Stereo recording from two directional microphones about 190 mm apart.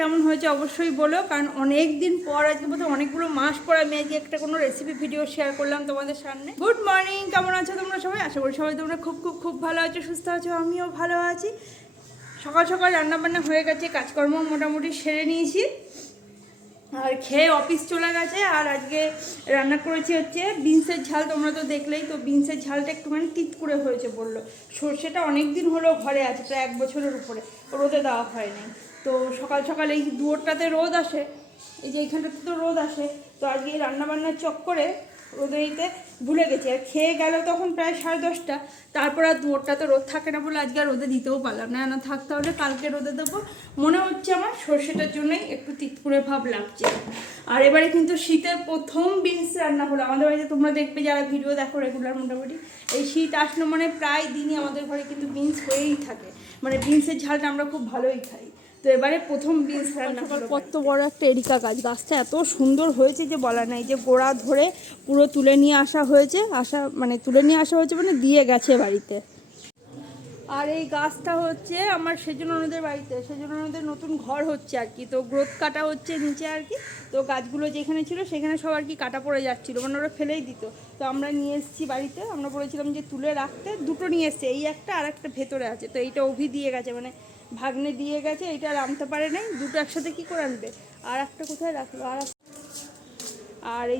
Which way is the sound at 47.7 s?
Centre (ahead or behind).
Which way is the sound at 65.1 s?
35° left (ahead or behind).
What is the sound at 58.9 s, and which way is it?
A woman's voice, 5° left (ahead or behind).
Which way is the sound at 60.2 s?
25° left (ahead or behind).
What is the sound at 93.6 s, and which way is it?
A woman's voice, centre (ahead or behind).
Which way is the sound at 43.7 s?
5° left (ahead or behind).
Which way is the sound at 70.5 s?
Centre (ahead or behind).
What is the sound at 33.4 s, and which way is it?
A woman's voice, 10° left (ahead or behind).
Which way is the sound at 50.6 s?
Centre (ahead or behind).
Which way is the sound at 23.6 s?
5° left (ahead or behind).